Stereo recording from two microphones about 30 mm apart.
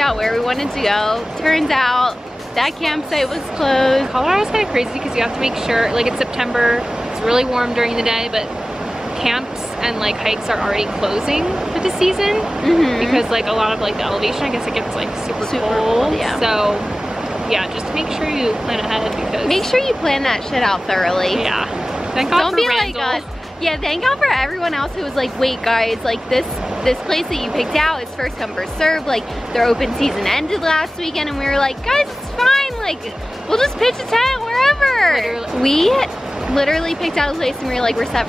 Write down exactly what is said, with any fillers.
out where we wanted to go. Turns out that campsite was closed. Colorado's kind of crazy because you have to make sure, like it's September, it's really warm during the day, but camps and like hikes are already closing for the season mm-hmm. because like a lot of like the elevation, I guess it gets like super, super cold. cold yeah. So yeah, just make sure you plan ahead because make sure you plan that shit out thoroughly. Yeah. Thank God Don't for be Randall. like us. Yeah, thank God for everyone else who was like, wait guys, like this this place that you picked out is first come first serve. Like their open season ended last weekend and we were like, guys, it's fine. Like we'll just pitch a tent wherever. Literally. We literally picked out a place and we were like, we're set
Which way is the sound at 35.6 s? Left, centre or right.
Centre.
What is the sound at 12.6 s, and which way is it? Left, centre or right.
Speech, centre.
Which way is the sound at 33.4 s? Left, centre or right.
Centre.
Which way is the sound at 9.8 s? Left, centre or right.
Centre.